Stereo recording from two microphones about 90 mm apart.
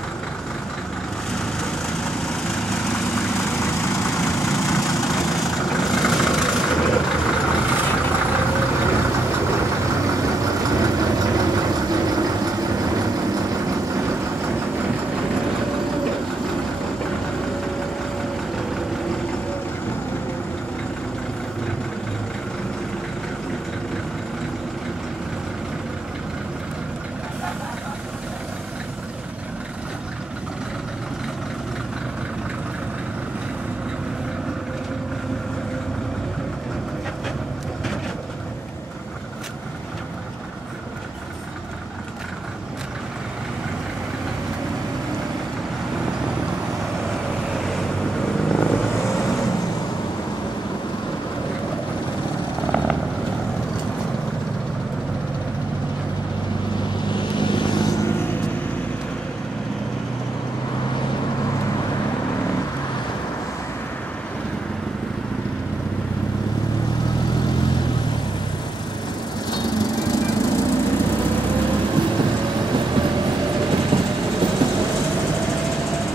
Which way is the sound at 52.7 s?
10° right (ahead or behind).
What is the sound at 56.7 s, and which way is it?
Vehicle, 55° left (ahead or behind).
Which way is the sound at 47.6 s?
Centre (ahead or behind).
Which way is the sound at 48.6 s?
25° left (ahead or behind).